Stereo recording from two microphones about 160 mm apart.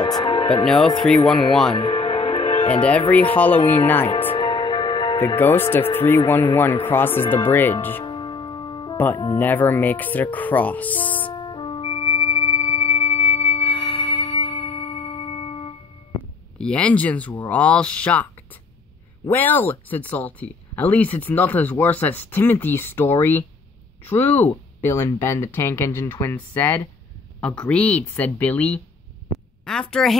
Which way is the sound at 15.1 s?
35° left (ahead or behind).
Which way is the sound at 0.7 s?
5° left (ahead or behind).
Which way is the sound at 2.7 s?
10° left (ahead or behind).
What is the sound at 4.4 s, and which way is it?
Music, 30° left (ahead or behind).